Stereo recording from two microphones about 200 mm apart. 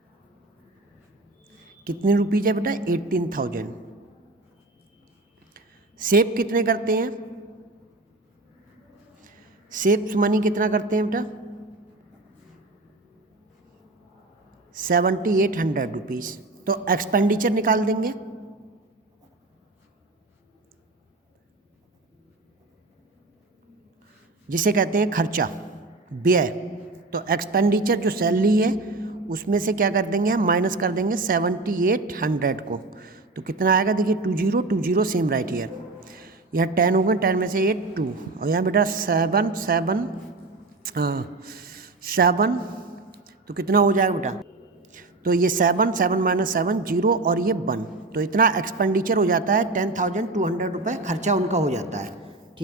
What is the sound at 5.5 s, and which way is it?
A woman's voice, 45° right (ahead or behind).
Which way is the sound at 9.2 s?
40° right (ahead or behind).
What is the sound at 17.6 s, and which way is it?
A woman's voice, 45° right (ahead or behind).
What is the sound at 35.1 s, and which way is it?
A woman's voice, 45° right (ahead or behind).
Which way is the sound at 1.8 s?
45° right (ahead or behind).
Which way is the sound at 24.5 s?
45° right (ahead or behind).